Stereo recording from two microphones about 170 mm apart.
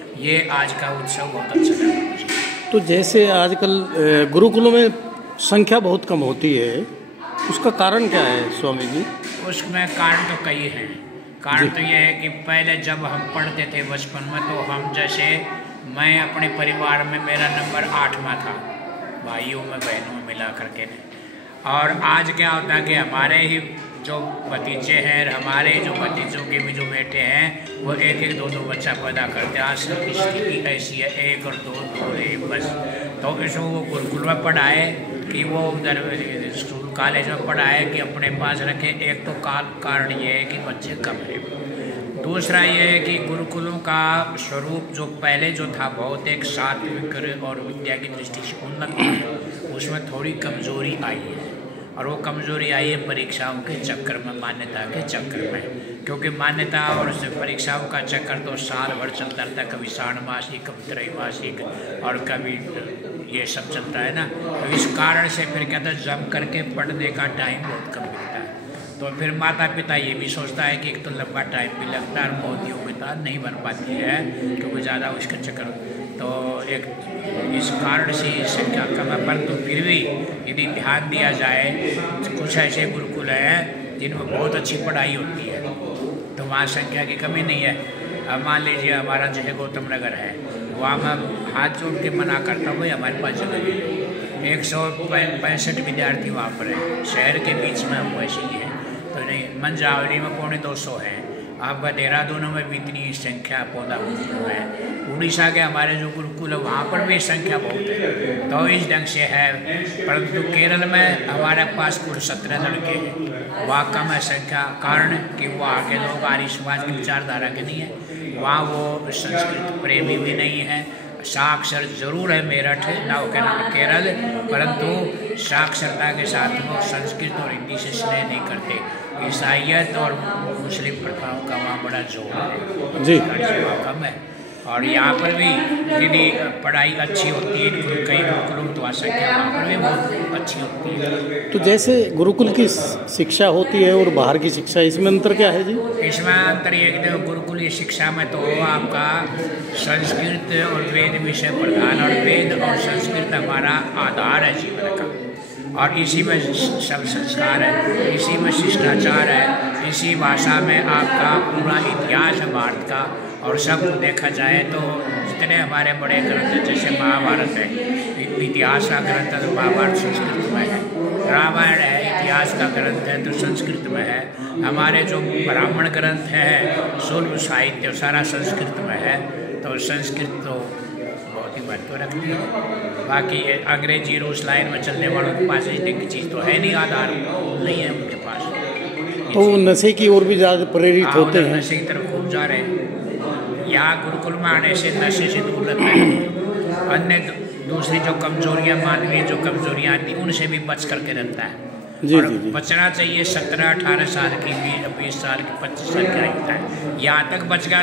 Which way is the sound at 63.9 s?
25° right (ahead or behind).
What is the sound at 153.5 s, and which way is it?
A man's voice, 30° right (ahead or behind).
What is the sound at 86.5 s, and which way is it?
A man's voice, 25° right (ahead or behind).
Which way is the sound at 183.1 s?
30° right (ahead or behind).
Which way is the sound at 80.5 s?
25° right (ahead or behind).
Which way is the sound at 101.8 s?
25° right (ahead or behind).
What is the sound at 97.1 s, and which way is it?
A man's voice, 30° right (ahead or behind).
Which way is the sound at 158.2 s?
30° right (ahead or behind).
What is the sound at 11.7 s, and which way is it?
A man's voice, 30° right (ahead or behind).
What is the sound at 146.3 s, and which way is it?
A man's voice, 25° right (ahead or behind).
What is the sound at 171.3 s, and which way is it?
A man's voice, 25° right (ahead or behind).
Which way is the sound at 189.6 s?
45° right (ahead or behind).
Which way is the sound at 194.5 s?
30° right (ahead or behind).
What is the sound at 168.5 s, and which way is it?
A man's voice, 25° right (ahead or behind).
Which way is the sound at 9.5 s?
30° right (ahead or behind).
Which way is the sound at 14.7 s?
30° right (ahead or behind).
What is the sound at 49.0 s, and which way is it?
A man's voice, 40° right (ahead or behind).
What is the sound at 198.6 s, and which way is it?
A man's voice, 30° right (ahead or behind).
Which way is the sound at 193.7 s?
25° right (ahead or behind).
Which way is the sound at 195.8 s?
45° right (ahead or behind).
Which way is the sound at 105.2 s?
25° right (ahead or behind).